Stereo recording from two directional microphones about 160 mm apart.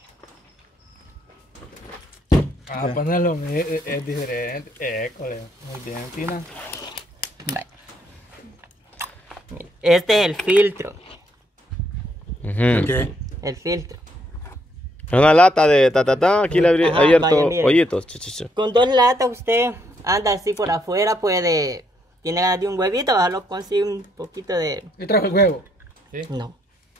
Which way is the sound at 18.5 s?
30° right (ahead or behind).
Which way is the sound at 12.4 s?
10° left (ahead or behind).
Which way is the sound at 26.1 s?
55° right (ahead or behind).